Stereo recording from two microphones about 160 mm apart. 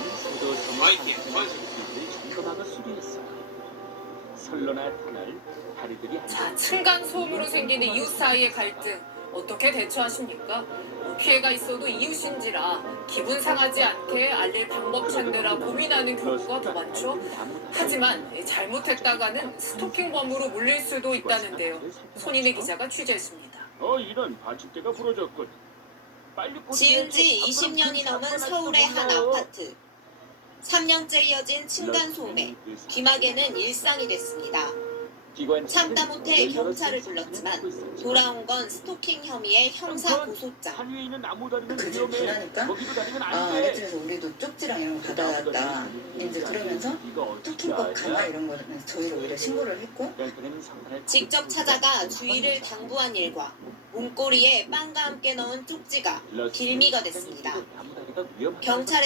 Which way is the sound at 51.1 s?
20° right (ahead or behind).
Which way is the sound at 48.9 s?
25° right (ahead or behind).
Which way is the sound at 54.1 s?
20° right (ahead or behind).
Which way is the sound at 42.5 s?
20° right (ahead or behind).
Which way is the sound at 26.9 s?
20° right (ahead or behind).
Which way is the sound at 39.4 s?
20° right (ahead or behind).